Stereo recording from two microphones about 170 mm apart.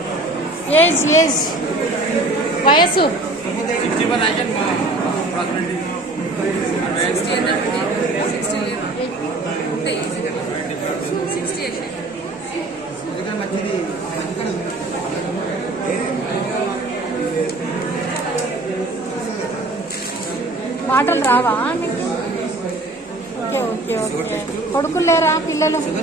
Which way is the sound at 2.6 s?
25° left (ahead or behind).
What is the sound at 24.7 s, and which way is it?
A woman's voice, 15° left (ahead or behind).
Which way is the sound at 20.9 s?
10° left (ahead or behind).